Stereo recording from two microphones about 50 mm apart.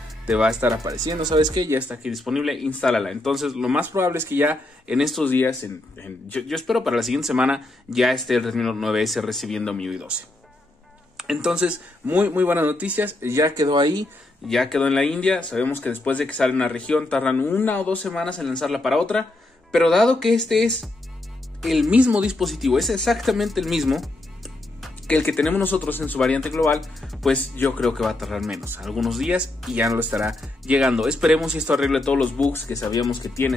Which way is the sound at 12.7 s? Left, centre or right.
Right.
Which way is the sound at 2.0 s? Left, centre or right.
Centre.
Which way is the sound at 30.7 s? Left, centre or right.
Right.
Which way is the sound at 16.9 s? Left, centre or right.
Centre.